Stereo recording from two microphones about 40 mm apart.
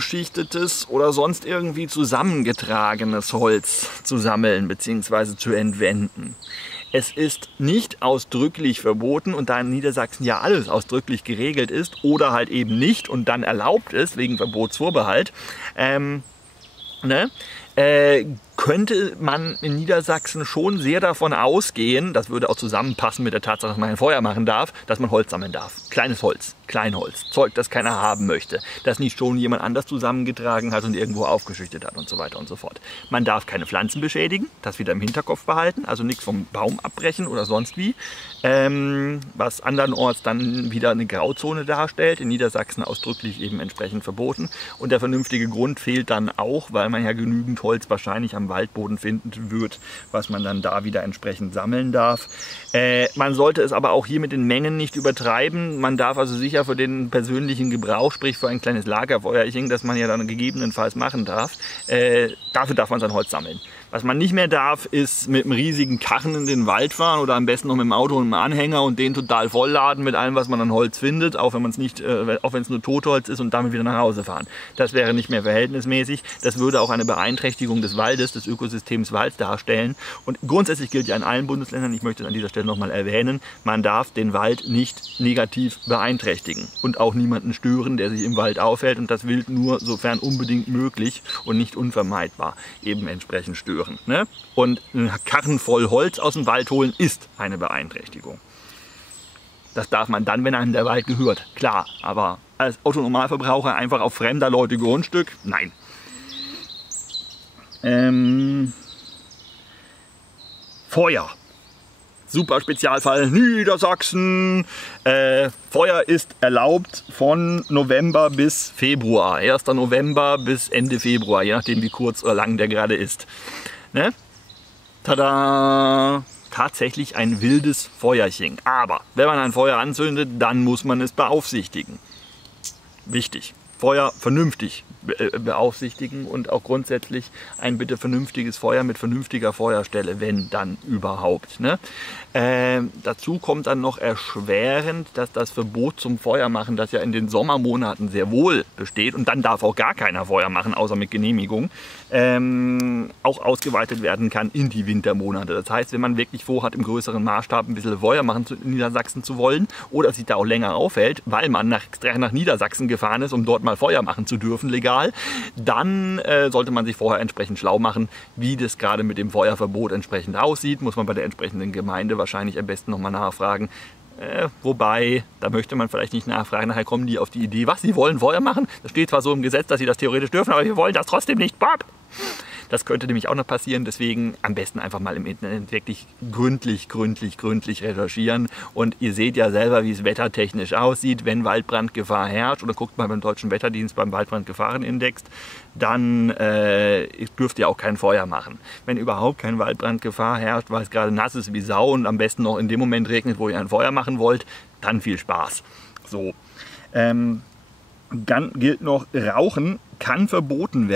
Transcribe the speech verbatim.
unbeschichtetes oder sonst irgendwie zusammengetragenes Holz zu sammeln bzw. zu entwenden. Es ist nicht ausdrücklich verboten, und da in Niedersachsen ja alles ausdrücklich geregelt ist oder halt eben nicht und dann erlaubt ist wegen Verbotsvorbehalt, ähm, ne, äh, könnte man in Niedersachsen schon sehr davon ausgehen, das würde auch zusammenpassen mit der Tatsache, dass man ein Feuer machen darf, dass man Holz sammeln darf. Kleines Holz, Kleinholz, Zeug, das keiner haben möchte, das nicht schon jemand anders zusammengetragen hat und irgendwo aufgeschichtet hat und so weiter und so fort. Man darf keine Pflanzen beschädigen, das wieder im Hinterkopf behalten, also nichts vom Baum abbrechen oder sonst wie, ähm, was andernorts dann wieder eine Grauzone darstellt, in Niedersachsen ausdrücklich eben entsprechend verboten. Und der vernünftige Grund fehlt dann auch, weil man ja genügend Holz wahrscheinlich am Waldboden finden wird, was man dann da wieder entsprechend sammeln darf. Äh, man sollte es aber auch hier mit den Mengen nicht übertreiben. Man darf also sicher für den persönlichen Gebrauch, sprich für ein kleines Lagerfeuerchen, das man ja dann gegebenenfalls machen darf, äh, dafür darf man sein Holz sammeln. Was man nicht mehr darf, ist mit einem riesigen Karren in den Wald fahren oder am besten noch mit dem Auto und einem Anhänger und den total vollladen mit allem, was man an Holz findet, auch wenn man es nicht, äh, auch wenn es nur Totholz ist, und damit wieder nach Hause fahren. Das wäre nicht mehr verhältnismäßig. Das würde auch eine Beeinträchtigung des Waldes, des Ökosystems Wald darstellen. Und grundsätzlich gilt ja in allen Bundesländern, ich möchte es an dieser Stelle nochmal erwähnen, man darf den Wald nicht negativ beeinträchtigen und auch niemanden stören, der sich im Wald aufhält, und das Wild nur sofern unbedingt möglich und nicht unvermeidbar eben entsprechend stören. Ne? Und ein Karren voll Holz aus dem Wald holen ist eine Beeinträchtigung. Das darf man dann, wenn einem der Wald gehört, klar. Aber als Autonormalverbraucher einfach auf fremder Leute Grundstück, nein. Ähm, Feuer. Super Spezialfall Niedersachsen. Äh, Feuer ist erlaubt von November bis Februar. erster November bis Ende Februar, je nachdem wie kurz oder lang der gerade ist. Ne? Tada! Tatsächlich ein wildes Feuerchen. Aber wenn man ein Feuer anzündet, dann muss man es beaufsichtigen. Wichtig. Feuer vernünftig beaufsichtigen und auch grundsätzlich ein bitte vernünftiges Feuer mit vernünftiger Feuerstelle, wenn dann überhaupt. Ne? Äh, dazu kommt dann noch erschwerend, dass das Verbot zum Feuermachen, das ja in den Sommermonaten sehr wohl besteht, und dann darf auch gar keiner Feuer machen, außer mit Genehmigung, ähm, auch ausgeweitet werden kann in die Wintermonate. Das heißt, wenn man wirklich vorhat, im größeren Maßstab ein bisschen Feuer machen zu, in Niedersachsen zu wollen oder sich da auch länger aufhält, weil man nach, nach Niedersachsen gefahren ist, um dort mal Feuer machen zu dürfen, legal, dann äh, sollte man sich vorher entsprechend schlau machen, wie das gerade mit dem Feuerverbot entsprechend aussieht. Muss man bei der entsprechenden Gemeinde wahrscheinlich am besten nochmal nachfragen. Äh, wobei, da möchte man vielleicht nicht nachfragen, nachher kommen die auf die Idee, was, sie wollen Feuer machen? Das steht zwar so im Gesetz, dass sie das theoretisch dürfen, aber wir wollen das trotzdem nicht. Bob! Das könnte nämlich auch noch passieren, deswegen am besten einfach mal im Internet wirklich gründlich, gründlich, gründlich recherchieren. Und ihr seht ja selber, wie es wettertechnisch aussieht, wenn Waldbrandgefahr herrscht. Oder guckt mal beim Deutschen Wetterdienst beim Waldbrandgefahrenindex, dann äh, dürft ihr auch kein Feuer machen. Wenn überhaupt keine Waldbrandgefahr herrscht, weil es gerade nass ist wie Sau und am besten noch in dem Moment regnet, wo ihr ein Feuer machen wollt, dann viel Spaß. So. Ähm, dann gilt noch, Rauchen kann verboten werden.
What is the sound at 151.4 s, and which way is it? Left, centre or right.
Speech, centre.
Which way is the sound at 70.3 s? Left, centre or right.
Centre.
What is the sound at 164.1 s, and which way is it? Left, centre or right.
Speech, left.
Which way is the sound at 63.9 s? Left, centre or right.
Left.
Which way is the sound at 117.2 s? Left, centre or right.
Centre.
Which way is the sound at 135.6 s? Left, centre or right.
Left.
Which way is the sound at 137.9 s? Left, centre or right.
Centre.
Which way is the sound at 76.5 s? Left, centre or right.
Centre.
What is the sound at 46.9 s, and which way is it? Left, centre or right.
Speech, left.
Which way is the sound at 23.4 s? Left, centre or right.
Centre.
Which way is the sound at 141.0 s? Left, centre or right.
Centre.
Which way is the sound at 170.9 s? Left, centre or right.
Centre.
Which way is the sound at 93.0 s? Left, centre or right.
Centre.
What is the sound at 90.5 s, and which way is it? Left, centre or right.
Speech, centre.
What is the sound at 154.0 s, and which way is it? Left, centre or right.
Speech, left.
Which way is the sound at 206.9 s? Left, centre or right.
Centre.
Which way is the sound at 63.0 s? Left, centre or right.
Centre.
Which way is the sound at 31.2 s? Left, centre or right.
Left.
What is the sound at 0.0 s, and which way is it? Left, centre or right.
Speech, centre.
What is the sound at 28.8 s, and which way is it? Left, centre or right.
Speech, centre.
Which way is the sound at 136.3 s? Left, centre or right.
Left.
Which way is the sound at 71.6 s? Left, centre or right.
Centre.